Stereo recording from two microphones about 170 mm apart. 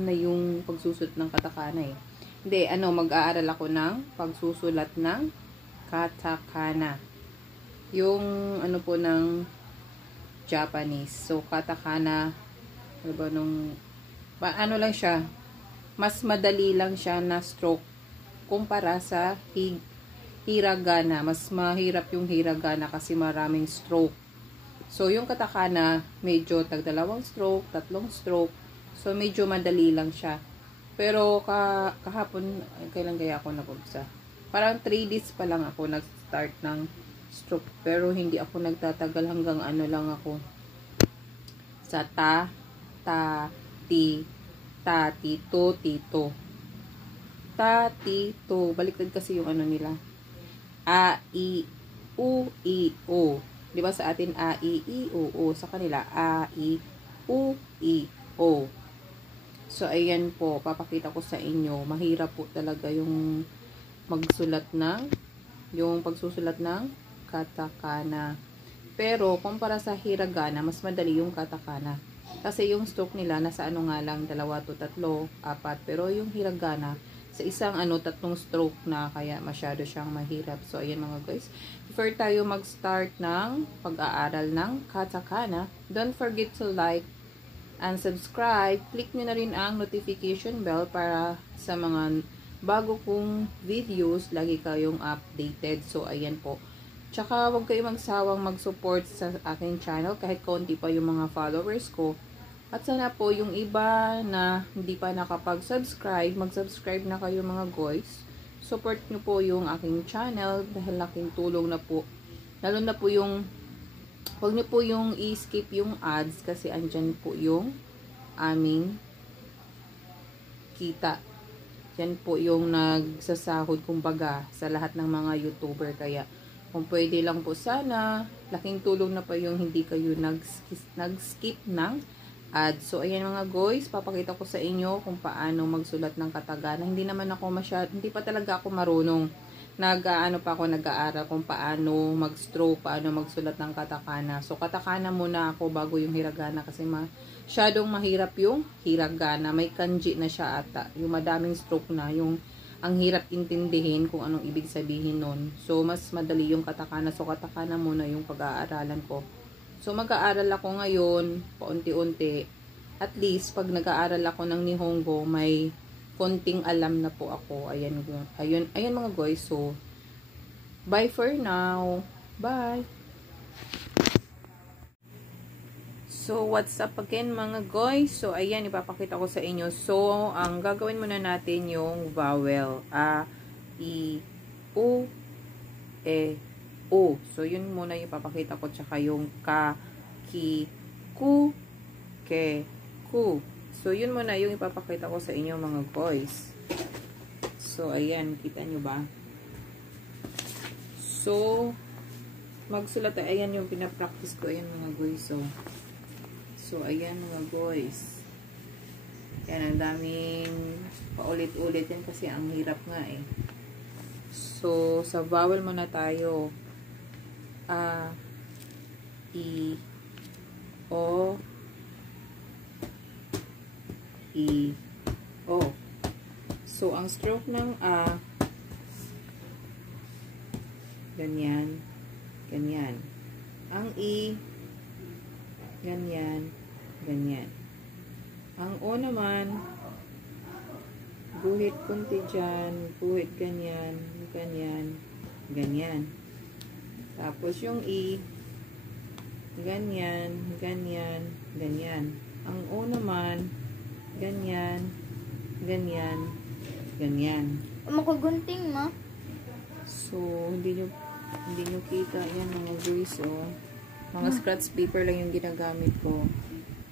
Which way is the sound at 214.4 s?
25° right (ahead or behind).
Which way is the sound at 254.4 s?
40° right (ahead or behind).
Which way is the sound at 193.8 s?
10° right (ahead or behind).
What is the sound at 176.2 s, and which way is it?
Speech, 5° right (ahead or behind).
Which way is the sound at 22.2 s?
15° right (ahead or behind).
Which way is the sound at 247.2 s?
40° right (ahead or behind).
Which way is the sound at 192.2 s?
10° right (ahead or behind).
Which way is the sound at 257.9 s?
10° left (ahead or behind).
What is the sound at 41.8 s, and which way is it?
A woman's voice, 15° right (ahead or behind).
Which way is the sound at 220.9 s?
30° right (ahead or behind).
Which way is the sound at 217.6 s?
30° right (ahead or behind).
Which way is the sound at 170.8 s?
10° right (ahead or behind).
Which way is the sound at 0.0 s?
15° right (ahead or behind).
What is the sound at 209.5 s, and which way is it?
Speech, 60° right (ahead or behind).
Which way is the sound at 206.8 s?
60° right (ahead or behind).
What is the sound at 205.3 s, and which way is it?
Speech, 60° right (ahead or behind).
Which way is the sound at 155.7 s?
15° right (ahead or behind).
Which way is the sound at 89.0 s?
10° right (ahead or behind).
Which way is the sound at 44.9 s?
15° right (ahead or behind).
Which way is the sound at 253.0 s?
40° right (ahead or behind).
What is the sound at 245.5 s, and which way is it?
Speech, 45° right (ahead or behind).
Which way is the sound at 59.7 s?
15° right (ahead or behind).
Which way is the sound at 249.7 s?
45° right (ahead or behind).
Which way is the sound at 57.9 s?
15° right (ahead or behind).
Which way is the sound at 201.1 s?
40° right (ahead or behind).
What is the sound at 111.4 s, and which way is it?
Speech, 15° right (ahead or behind).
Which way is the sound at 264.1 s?
55° right (ahead or behind).